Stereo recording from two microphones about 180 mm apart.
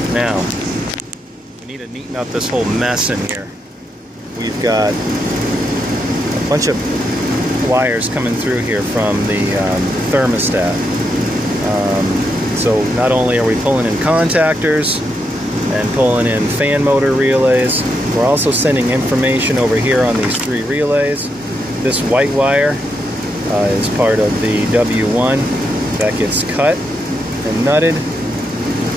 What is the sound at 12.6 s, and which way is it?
Speech, 10° right (ahead or behind).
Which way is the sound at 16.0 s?
10° right (ahead or behind).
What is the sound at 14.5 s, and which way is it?
Speech, 10° right (ahead or behind).